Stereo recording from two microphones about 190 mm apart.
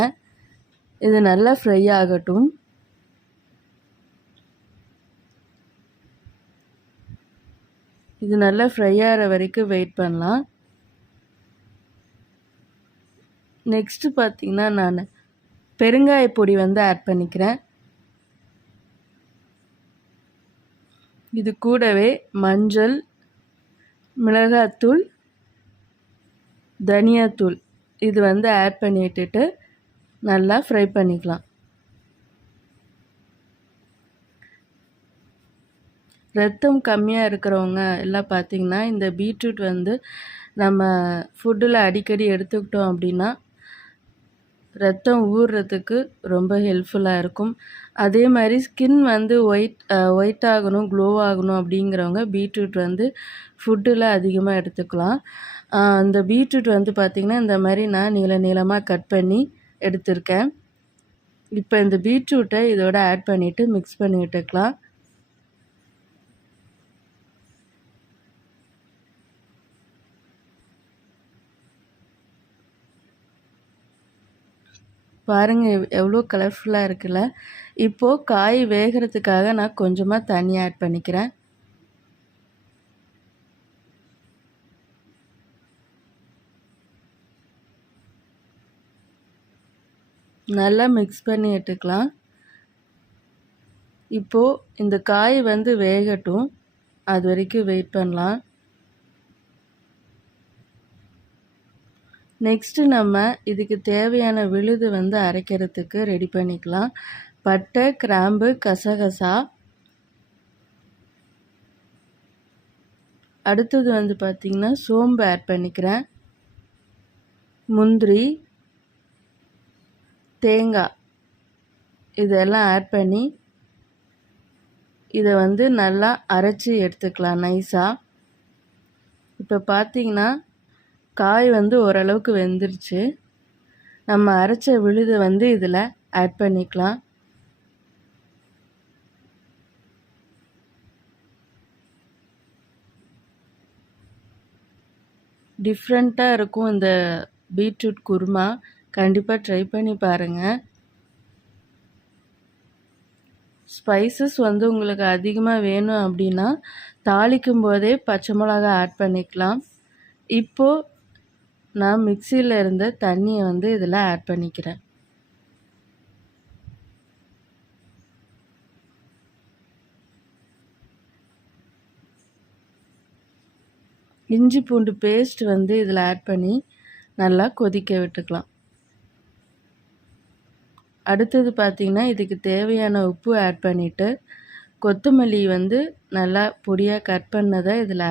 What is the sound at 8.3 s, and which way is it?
Speech, 10° right (ahead or behind).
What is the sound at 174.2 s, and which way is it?
Speech, 15° right (ahead or behind).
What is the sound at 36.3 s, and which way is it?
Speech, 10° right (ahead or behind).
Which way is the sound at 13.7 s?
15° right (ahead or behind).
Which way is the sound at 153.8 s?
10° right (ahead or behind).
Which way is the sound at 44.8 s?
10° right (ahead or behind).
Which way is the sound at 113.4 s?
20° right (ahead or behind).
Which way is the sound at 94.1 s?
15° right (ahead or behind).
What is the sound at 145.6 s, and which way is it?
A woman's voice, 10° right (ahead or behind).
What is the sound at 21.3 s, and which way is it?
Speech, 10° right (ahead or behind).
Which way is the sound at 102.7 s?
15° right (ahead or behind).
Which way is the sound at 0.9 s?
20° right (ahead or behind).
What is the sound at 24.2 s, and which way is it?
Speech, 15° right (ahead or behind).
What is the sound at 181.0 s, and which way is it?
Speech, 15° right (ahead or behind).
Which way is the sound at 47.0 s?
10° right (ahead or behind).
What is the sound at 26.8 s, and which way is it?
Speech, 10° right (ahead or behind).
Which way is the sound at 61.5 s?
15° right (ahead or behind).